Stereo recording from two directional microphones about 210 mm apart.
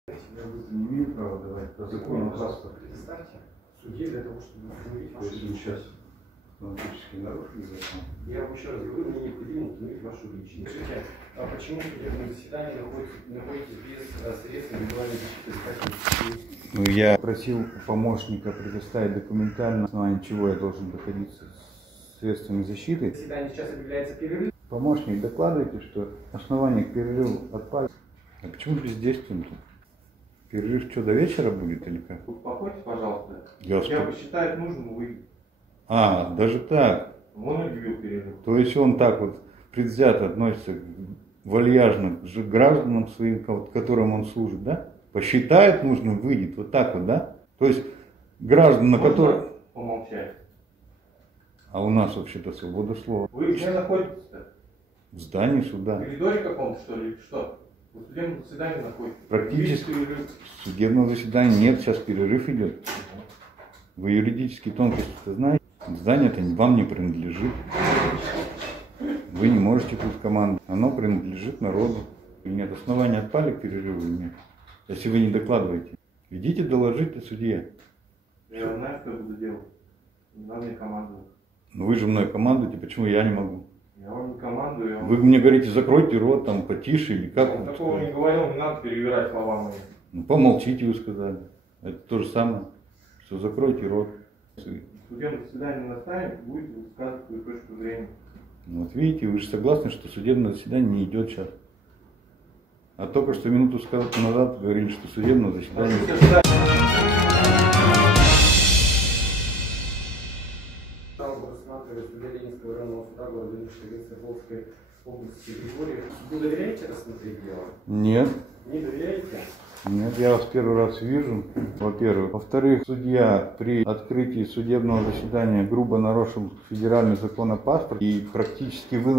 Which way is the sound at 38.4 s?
30° right (ahead or behind).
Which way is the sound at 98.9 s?
25° right (ahead or behind).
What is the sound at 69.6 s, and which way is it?
Speech, 25° right (ahead or behind).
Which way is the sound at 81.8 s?
25° right (ahead or behind).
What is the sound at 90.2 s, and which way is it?
Speech, 30° right (ahead or behind).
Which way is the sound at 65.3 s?
30° right (ahead or behind).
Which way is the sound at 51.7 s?
30° right (ahead or behind).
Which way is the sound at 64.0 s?
30° right (ahead or behind).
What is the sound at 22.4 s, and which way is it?
Speech, centre (ahead or behind).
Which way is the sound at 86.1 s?
30° right (ahead or behind).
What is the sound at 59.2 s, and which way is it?
Speech, 35° right (ahead or behind).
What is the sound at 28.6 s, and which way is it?
Speech, 30° right (ahead or behind).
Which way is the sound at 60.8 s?
30° right (ahead or behind).